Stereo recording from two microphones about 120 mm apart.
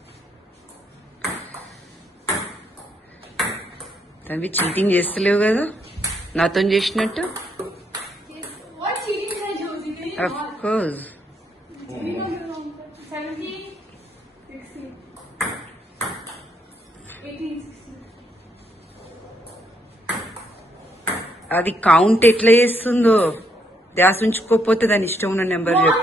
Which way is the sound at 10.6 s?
10° left (ahead or behind).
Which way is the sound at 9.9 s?
Centre (ahead or behind).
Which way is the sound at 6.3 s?
Centre (ahead or behind).